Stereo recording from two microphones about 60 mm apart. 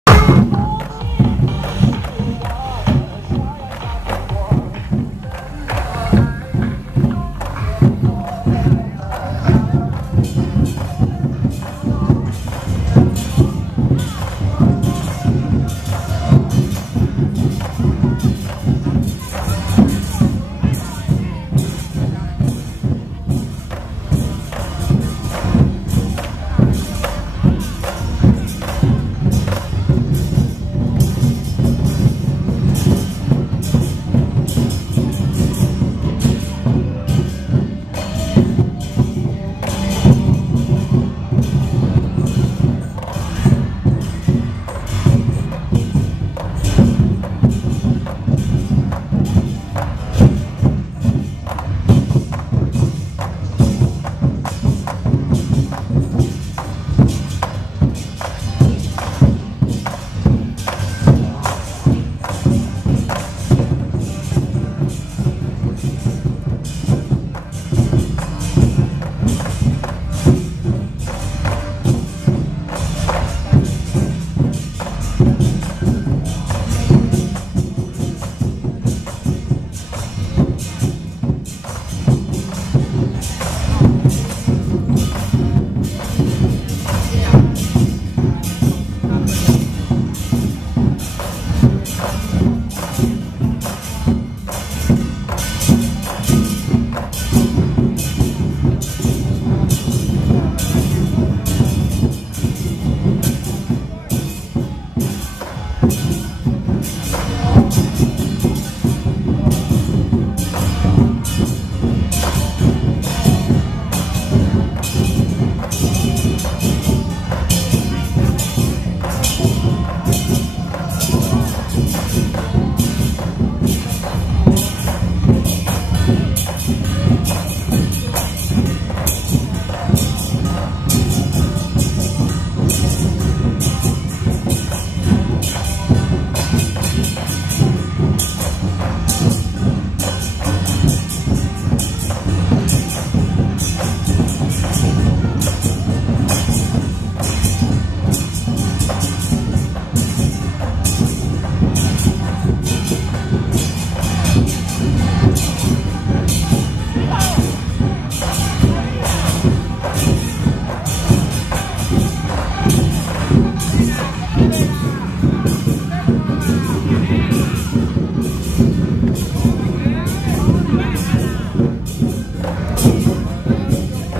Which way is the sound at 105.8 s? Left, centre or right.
Left.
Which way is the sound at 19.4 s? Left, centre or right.
Right.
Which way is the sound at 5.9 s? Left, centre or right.
Right.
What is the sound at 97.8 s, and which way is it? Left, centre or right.
Music, left.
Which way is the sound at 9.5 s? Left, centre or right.
Right.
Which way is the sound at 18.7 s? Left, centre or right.
Left.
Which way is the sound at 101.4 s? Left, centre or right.
Centre.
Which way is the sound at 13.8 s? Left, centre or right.
Left.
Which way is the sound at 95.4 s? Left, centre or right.
Centre.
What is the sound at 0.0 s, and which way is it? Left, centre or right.
Music, right.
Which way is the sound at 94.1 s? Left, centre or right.
Left.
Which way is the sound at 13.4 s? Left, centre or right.
Centre.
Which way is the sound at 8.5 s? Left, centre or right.
Left.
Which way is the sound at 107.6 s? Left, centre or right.
Centre.